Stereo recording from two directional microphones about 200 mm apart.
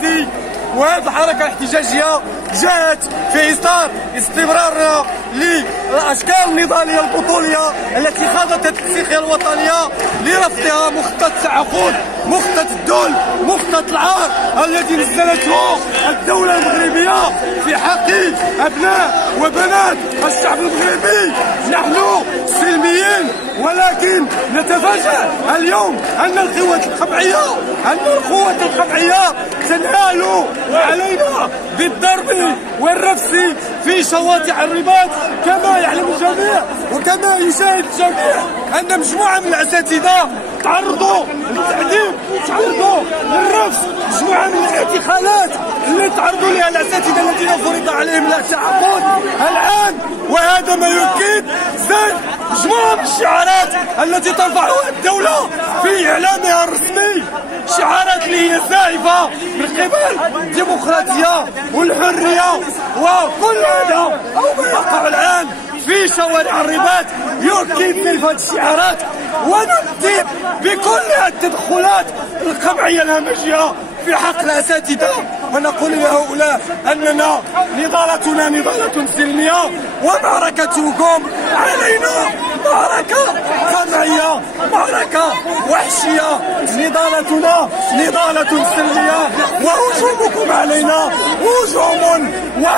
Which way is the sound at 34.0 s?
Centre (ahead or behind).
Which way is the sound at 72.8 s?
5° right (ahead or behind).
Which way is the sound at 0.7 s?
5° right (ahead or behind).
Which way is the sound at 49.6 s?
10° left (ahead or behind).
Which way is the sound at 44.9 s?
10° left (ahead or behind).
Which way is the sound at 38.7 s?
Centre (ahead or behind).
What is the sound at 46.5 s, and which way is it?
Chatter, centre (ahead or behind).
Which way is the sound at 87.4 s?
5° left (ahead or behind).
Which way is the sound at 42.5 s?
10° left (ahead or behind).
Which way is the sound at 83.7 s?
15° left (ahead or behind).